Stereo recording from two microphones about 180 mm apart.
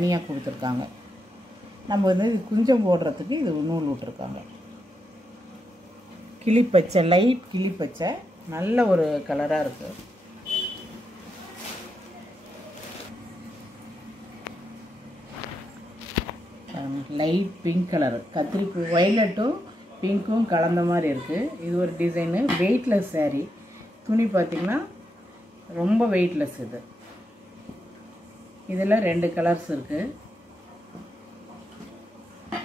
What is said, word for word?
தனியாக கொடுத்துருக்காங்க. நம்ம வந்து இது குஞ்சம் போடுறதுக்கு இது நூல் விட்டுருக்காங்க. கிளிப்பச்சை, லைட் கிளிப்பச்சை, நல்ல ஒரு கலராக இருக்குது. லைட் பிங்க் கலர், கத்திரிப்பு வயலட்டும் பிங்க்கும் கலந்த மாதிரி இருக்குது. இது ஒரு டிசைனு. வெயிட்லெஸ் சாரீ. துணி பார்த்திங்கன்னா ரொம்ப வெயிட்லெஸ். இது இதில் ரெண்டு கலர்ஸ் இருக்குது.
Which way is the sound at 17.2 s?
20° right (ahead or behind).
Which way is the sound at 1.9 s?
25° right (ahead or behind).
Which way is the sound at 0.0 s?
20° right (ahead or behind).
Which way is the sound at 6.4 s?
35° right (ahead or behind).